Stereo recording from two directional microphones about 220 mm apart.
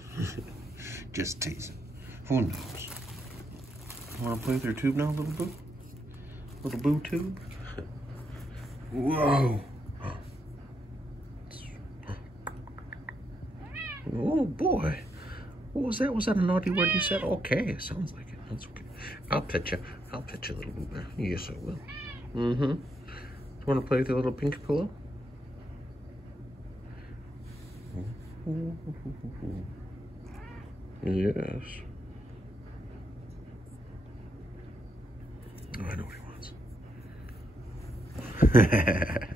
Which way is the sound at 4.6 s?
10° right (ahead or behind).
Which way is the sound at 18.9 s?
45° left (ahead or behind).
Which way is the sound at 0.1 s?
10° right (ahead or behind).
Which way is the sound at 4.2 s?
Centre (ahead or behind).